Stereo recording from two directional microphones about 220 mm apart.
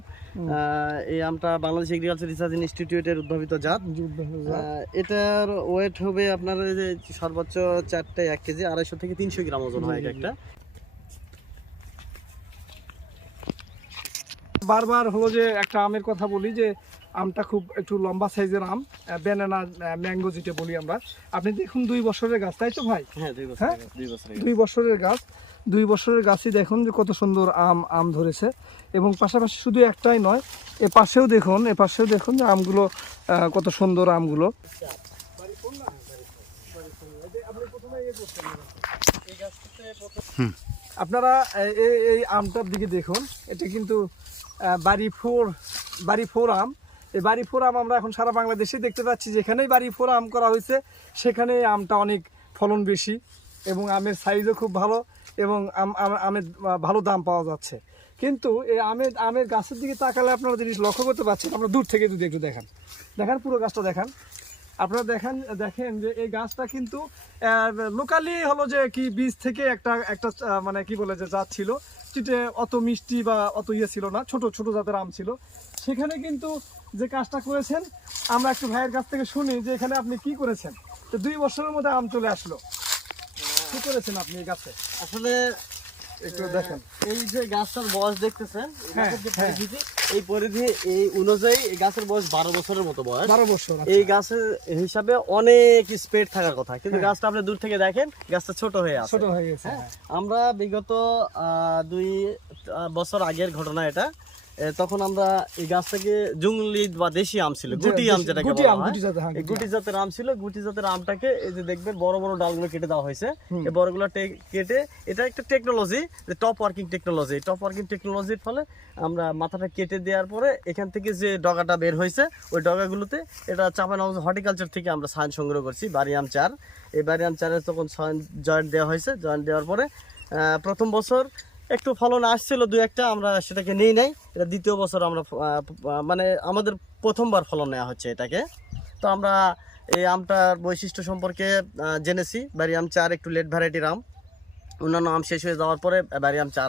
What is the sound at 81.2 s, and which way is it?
Speech, 15° right (ahead or behind).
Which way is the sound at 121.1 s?
20° right (ahead or behind).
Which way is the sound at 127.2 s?
20° right (ahead or behind).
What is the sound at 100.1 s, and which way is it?
Speech, 10° right (ahead or behind).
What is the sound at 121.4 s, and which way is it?
Speech, 5° right (ahead or behind).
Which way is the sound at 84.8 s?
10° left (ahead or behind).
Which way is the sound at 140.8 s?
20° right (ahead or behind).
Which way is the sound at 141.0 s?
5° right (ahead or behind).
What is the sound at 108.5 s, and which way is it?
Speech, 20° right (ahead or behind).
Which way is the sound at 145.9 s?
20° right (ahead or behind).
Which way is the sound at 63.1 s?
15° right (ahead or behind).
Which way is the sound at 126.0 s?
20° right (ahead or behind).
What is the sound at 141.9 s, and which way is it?
Speech, 15° right (ahead or behind).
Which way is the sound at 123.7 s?
20° right (ahead or behind).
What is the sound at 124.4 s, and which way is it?
Speech, 25° right (ahead or behind).